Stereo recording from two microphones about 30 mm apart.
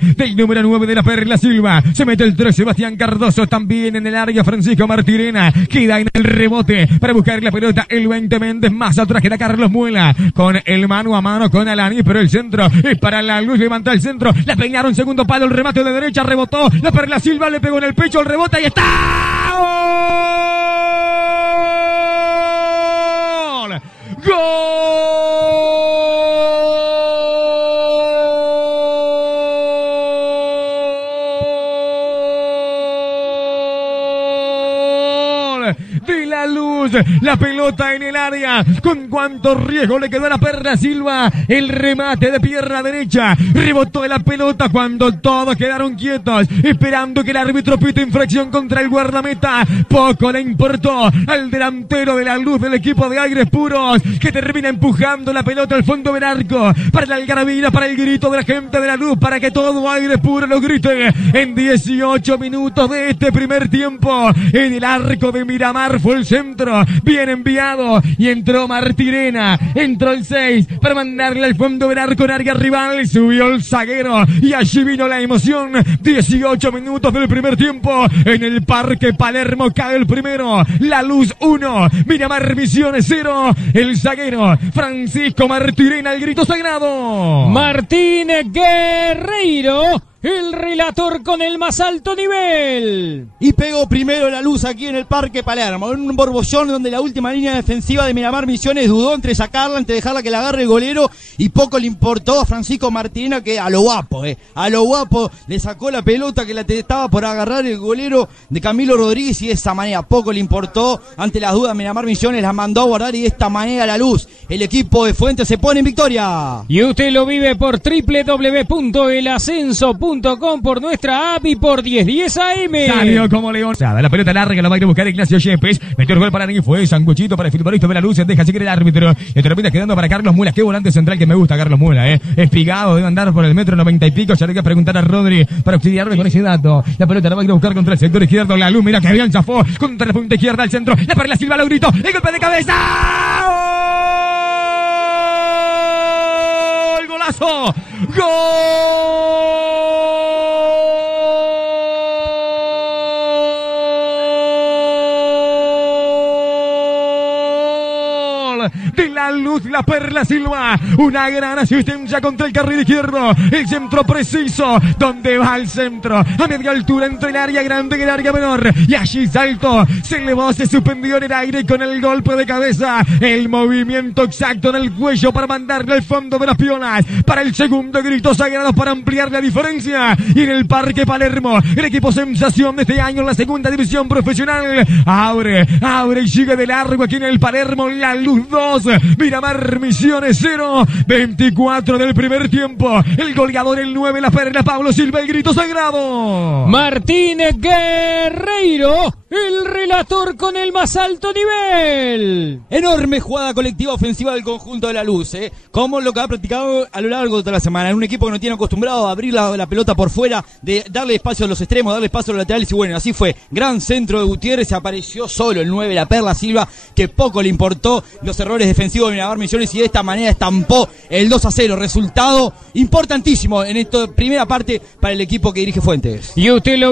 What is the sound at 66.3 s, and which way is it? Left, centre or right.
A man's voice, centre.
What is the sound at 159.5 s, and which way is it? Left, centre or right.
A man's voice, centre.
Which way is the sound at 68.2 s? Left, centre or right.
Centre.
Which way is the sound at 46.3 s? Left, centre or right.
Centre.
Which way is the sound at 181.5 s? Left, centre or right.
Left.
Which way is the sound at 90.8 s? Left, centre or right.
Left.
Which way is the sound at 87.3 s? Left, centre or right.
Left.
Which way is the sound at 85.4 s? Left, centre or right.
Left.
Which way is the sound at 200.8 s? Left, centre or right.
Left.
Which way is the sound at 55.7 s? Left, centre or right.
Centre.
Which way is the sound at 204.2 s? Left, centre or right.
Left.